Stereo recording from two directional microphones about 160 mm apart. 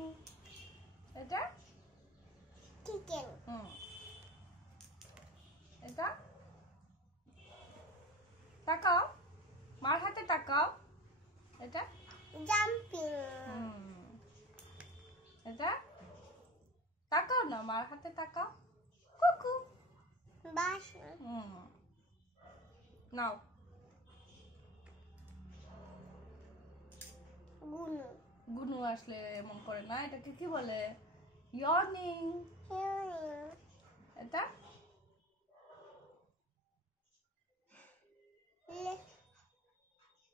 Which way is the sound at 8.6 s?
25° left (ahead or behind).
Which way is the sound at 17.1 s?
25° left (ahead or behind).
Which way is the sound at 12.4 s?
5° left (ahead or behind).